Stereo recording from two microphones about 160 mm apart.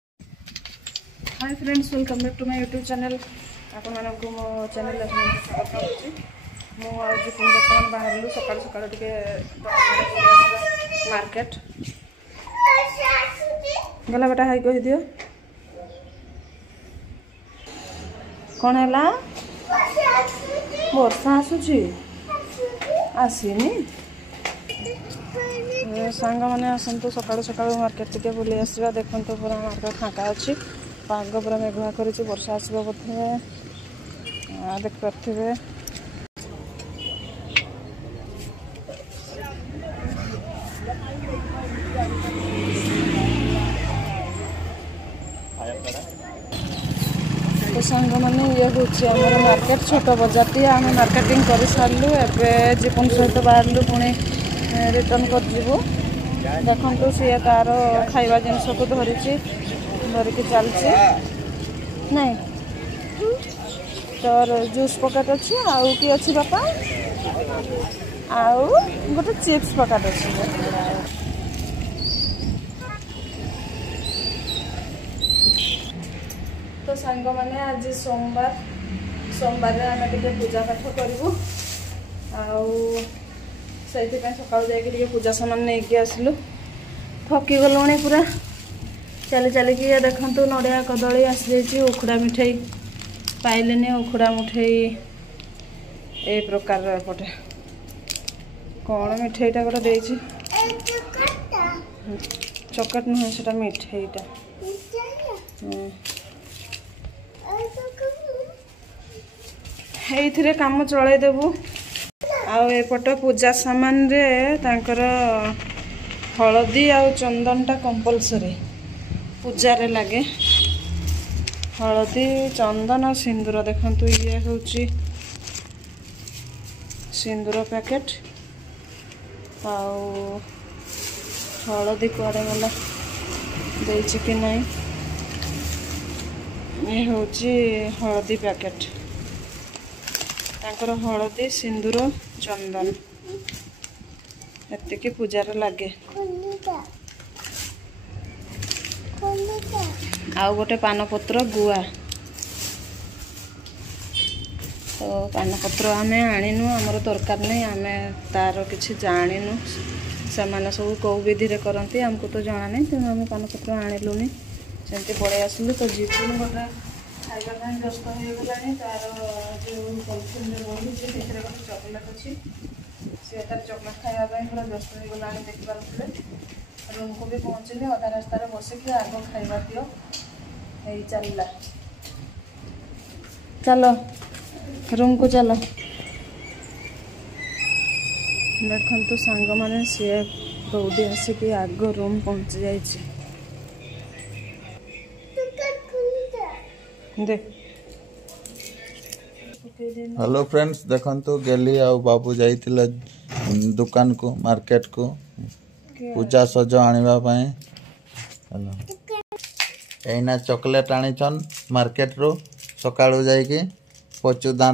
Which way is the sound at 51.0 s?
5° left (ahead or behind).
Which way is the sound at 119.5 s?
15° right (ahead or behind).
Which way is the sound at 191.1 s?
15° right (ahead or behind).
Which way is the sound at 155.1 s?
5° right (ahead or behind).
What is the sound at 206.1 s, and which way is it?
Speech, 45° right (ahead or behind).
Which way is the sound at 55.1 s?
20° left (ahead or behind).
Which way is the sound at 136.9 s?
5° left (ahead or behind).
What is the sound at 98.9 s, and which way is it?
Speech, 5° left (ahead or behind).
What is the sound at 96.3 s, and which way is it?
Speech, 5° left (ahead or behind).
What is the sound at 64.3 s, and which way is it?
Speech, 15° left (ahead or behind).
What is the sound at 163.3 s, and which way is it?
Speech, 15° right (ahead or behind).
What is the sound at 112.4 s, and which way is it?
Speech, 5° left (ahead or behind).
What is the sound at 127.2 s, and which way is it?
Speech, centre (ahead or behind).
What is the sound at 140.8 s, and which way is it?
Speech, centre (ahead or behind).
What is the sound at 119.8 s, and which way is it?
Speech, centre (ahead or behind).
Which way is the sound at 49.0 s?
30° left (ahead or behind).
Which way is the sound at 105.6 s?
30° left (ahead or behind).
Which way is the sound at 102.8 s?
15° left (ahead or behind).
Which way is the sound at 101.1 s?
60° left (ahead or behind).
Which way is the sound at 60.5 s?
15° left (ahead or behind).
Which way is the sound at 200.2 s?
20° right (ahead or behind).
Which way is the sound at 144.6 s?
5° left (ahead or behind).